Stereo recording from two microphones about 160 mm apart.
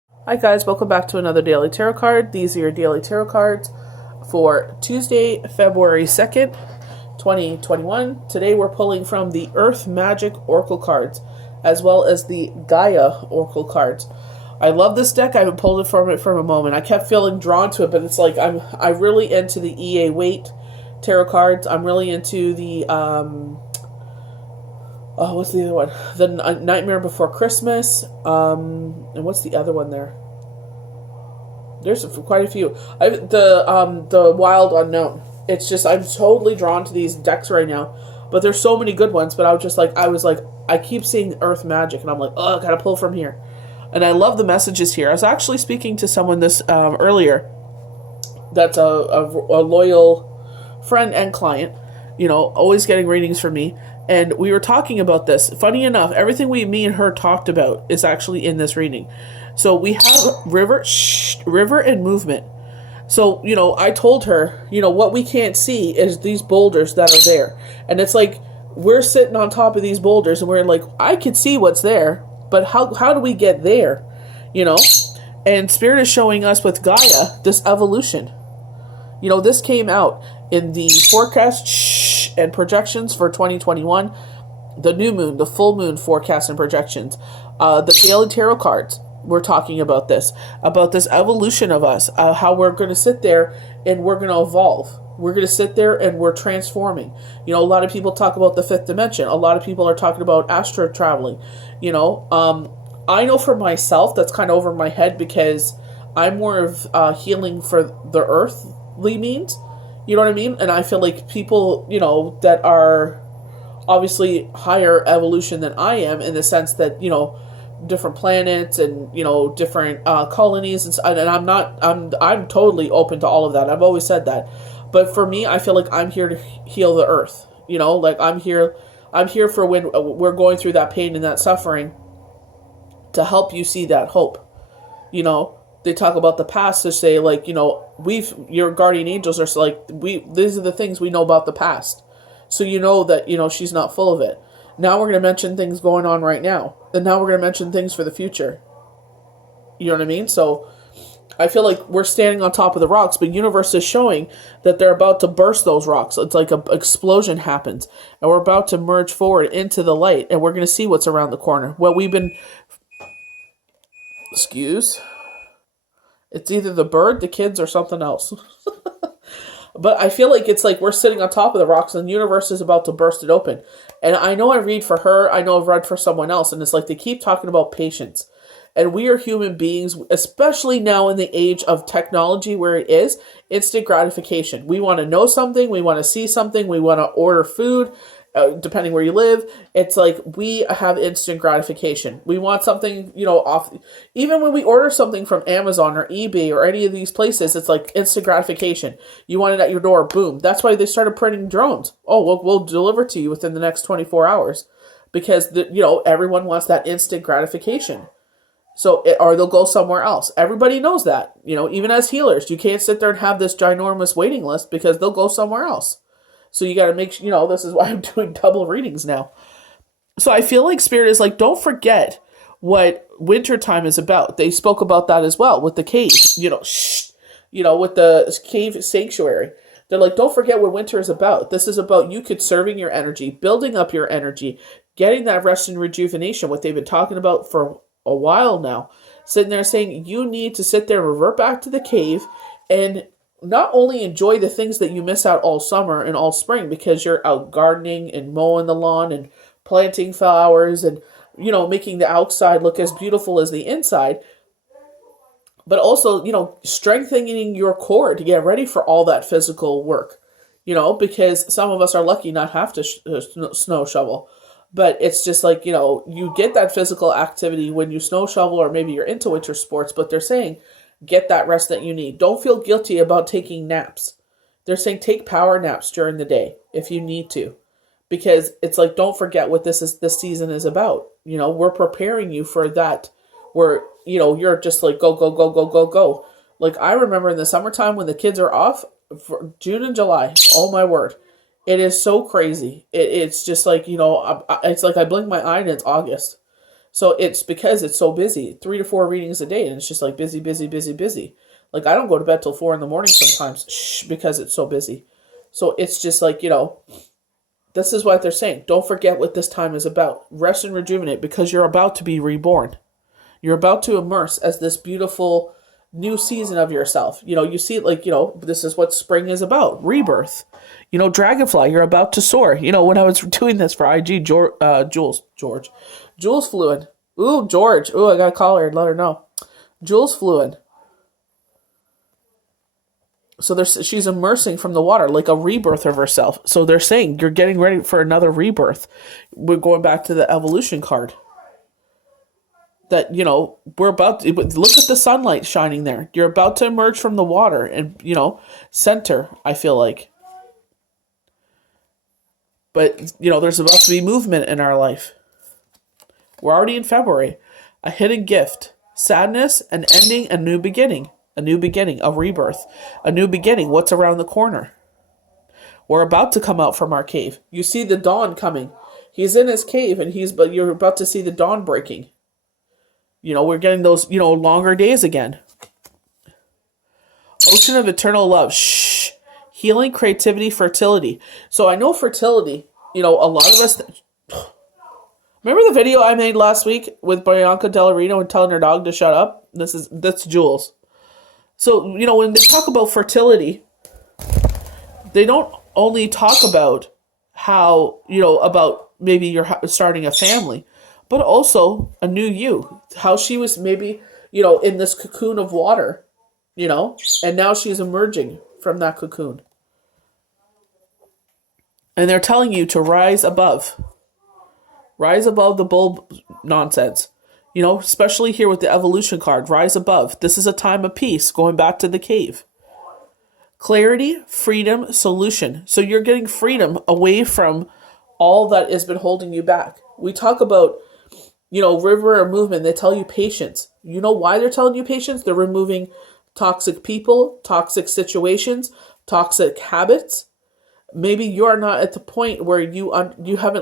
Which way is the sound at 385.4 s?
40° right (ahead or behind).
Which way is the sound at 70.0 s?
45° right (ahead or behind).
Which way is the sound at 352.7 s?
55° right (ahead or behind).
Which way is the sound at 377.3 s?
65° right (ahead or behind).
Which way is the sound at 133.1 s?
40° right (ahead or behind).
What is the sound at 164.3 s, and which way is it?
Speech, 30° right (ahead or behind).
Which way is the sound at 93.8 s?
35° right (ahead or behind).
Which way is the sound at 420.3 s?
55° right (ahead or behind).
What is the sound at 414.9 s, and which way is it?
Speech, 60° right (ahead or behind).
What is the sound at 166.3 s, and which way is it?
Speech, 30° right (ahead or behind).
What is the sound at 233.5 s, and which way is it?
Speech, 35° right (ahead or behind).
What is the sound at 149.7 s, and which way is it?
Speech, 30° right (ahead or behind).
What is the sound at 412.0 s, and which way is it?
Speech, 55° right (ahead or behind).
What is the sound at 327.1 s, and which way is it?
Speech, 25° right (ahead or behind).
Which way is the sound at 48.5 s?
40° right (ahead or behind).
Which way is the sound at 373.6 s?
45° right (ahead or behind).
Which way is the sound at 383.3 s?
70° right (ahead or behind).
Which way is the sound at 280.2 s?
40° right (ahead or behind).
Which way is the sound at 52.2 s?
60° right (ahead or behind).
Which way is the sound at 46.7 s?
60° right (ahead or behind).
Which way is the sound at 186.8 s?
30° right (ahead or behind).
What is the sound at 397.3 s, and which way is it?
Speech, 50° right (ahead or behind).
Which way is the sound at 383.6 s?
50° right (ahead or behind).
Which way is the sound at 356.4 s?
50° right (ahead or behind).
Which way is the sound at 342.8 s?
40° right (ahead or behind).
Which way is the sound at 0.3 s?
15° right (ahead or behind).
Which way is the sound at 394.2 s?
60° right (ahead or behind).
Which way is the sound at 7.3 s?
30° right (ahead or behind).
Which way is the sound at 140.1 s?
35° right (ahead or behind).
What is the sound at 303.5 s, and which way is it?
Speech, 40° right (ahead or behind).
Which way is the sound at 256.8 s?
35° right (ahead or behind).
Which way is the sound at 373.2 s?
40° right (ahead or behind).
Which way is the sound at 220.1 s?
50° right (ahead or behind).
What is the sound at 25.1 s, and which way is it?
Speech, 40° right (ahead or behind).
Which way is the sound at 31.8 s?
40° right (ahead or behind).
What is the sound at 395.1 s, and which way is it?
Speech, 50° right (ahead or behind).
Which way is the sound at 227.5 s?
35° right (ahead or behind).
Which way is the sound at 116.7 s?
35° right (ahead or behind).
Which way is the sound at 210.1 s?
30° right (ahead or behind).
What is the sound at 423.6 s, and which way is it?
Speech, 60° right (ahead or behind).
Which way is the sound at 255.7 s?
40° right (ahead or behind).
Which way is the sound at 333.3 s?
30° right (ahead or behind).